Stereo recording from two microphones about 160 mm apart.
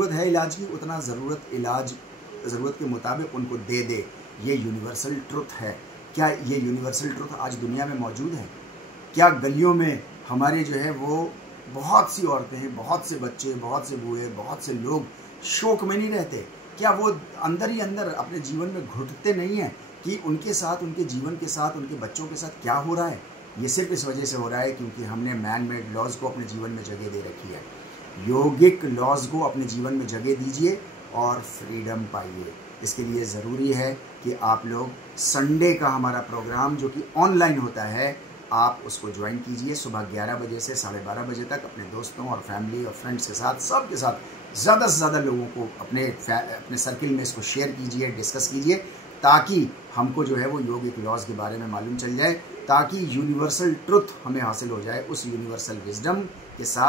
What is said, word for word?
है इलाज की उतना ज़रूरत इलाज ज़रूरत के मुताबिक उनको दे दे, ये यूनिवर्सल ट्रुथ है। क्या ये यूनिवर्सल ट्रुथ आज दुनिया में मौजूद है? क्या गलियों में हमारे जो है वो बहुत सी औरतें हैं, बहुत से बच्चे, बहुत से बूढ़े, बहुत से लोग शोक में नहीं रहते? क्या वो अंदर ही अंदर अपने जीवन में घुटते नहीं हैं कि उनके साथ, उनके जीवन के साथ, उनके बच्चों के साथ क्या हो रहा है? ये सिर्फ इस वजह से हो रहा है क्योंकि हमने मैन मेड लॉज को अपने जीवन में जगह दे रखी है। योगिक लॉज को अपने जीवन में जगह दीजिए और फ्रीडम पाइए। इसके लिए ज़रूरी है कि आप लोग संडे का हमारा प्रोग्राम जो कि ऑनलाइन होता है, आप उसको ज्वाइन कीजिए सुबह ग्यारह बजे से साढ़े बारह बजे तक। अपने दोस्तों और फैमिली और फ्रेंड्स के साथ, सब के साथ ज़्यादा से ज़्यादा लोगों को अपने अपने सर्किल में इसको शेयर कीजिए, डिस्कस कीजिए, ताकि हमको जो है वो योगिक लॉज के बारे में मालूम चल जाए, ताकि यूनिवर्सल ट्रुथ हमें हासिल हो जाए। उस यूनिवर्सल विजडम के साथ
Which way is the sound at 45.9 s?
25° left (ahead or behind).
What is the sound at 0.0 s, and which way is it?
A man's voice, 20° left (ahead or behind).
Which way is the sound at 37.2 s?
20° left (ahead or behind).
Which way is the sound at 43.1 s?
20° left (ahead or behind).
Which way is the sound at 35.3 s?
20° left (ahead or behind).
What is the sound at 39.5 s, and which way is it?
Speech, 20° left (ahead or behind).